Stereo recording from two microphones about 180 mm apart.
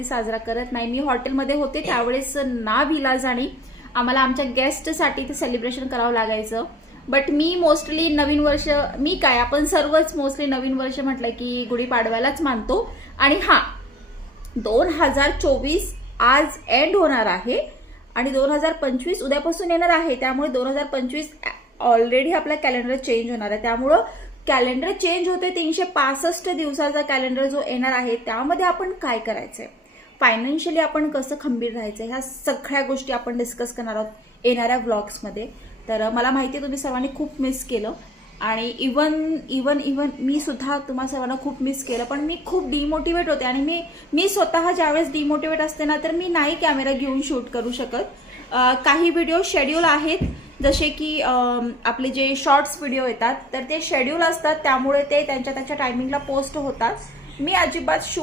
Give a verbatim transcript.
साजरा करत नाही. मी हॉटेलमध्ये होते त्यावेळेस नाविलाजाने आम्हाला आमच्या गेस्टसाठी ते सेलिब्रेशन करावं लागायचं. बट मी मोस्टली नवीन वर्ष, मी काय आपण सर्वच मोस्टली नवीन वर्ष म्हटलं की गुढीपाडव्यालाच मानतो. आणि हा दोन हजार चोवीस आज एंड होणार आहे आणि दोन हजार पंचवीस उद्यापासून येणार आहे. त्यामुळे दोन हजार पंचवीस ऑलरेडी आपला कॅलेंडर चेंज होणार आहे. त्यामुळं कॅलेंडर चेंज होते. तीनशे पासष्ट दिवसाचा कॅलेंडर जो येणार आहे त्यामध्ये आपण काय करायचंय, फायनान्शियली आपण कसं खंबीर राहायचं, ह्या सगळ्या गोष्टी आपण डिस्कस करणार आहोत येणाऱ्या व्लॉग्समध्ये. तर मला माहिती आहे तुम्ही सर्वांनी खूप मिस केलं आणि इवन इवन इवन मी सुद्धा तुम्हा सर्वांना खूप मिस केलं. पण मी खूप डिमोटिवेट होते आणि मी मी स्वतः ज्यावेळेस डिमोटिवेट असते ना तर मी नाही कॅमेरा घेऊन शूट करू शकत. काही व्हिडिओ शेड्यूल आहेत, जसे की आपले जे शॉर्ट्स व्हिडिओ येतात तर ते शेड्यूल असतात, त्यामुळे ते त्यांच्या त्यांच्या टायमिंगला पोस्ट होतात. मी अजिबात शूट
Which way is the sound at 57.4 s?
10° left (ahead or behind).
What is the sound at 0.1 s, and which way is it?
A woman's voice, 15° left (ahead or behind).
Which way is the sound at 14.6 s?
15° left (ahead or behind).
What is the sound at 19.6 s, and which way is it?
A woman's voice, 10° left (ahead or behind).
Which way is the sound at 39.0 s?
20° left (ahead or behind).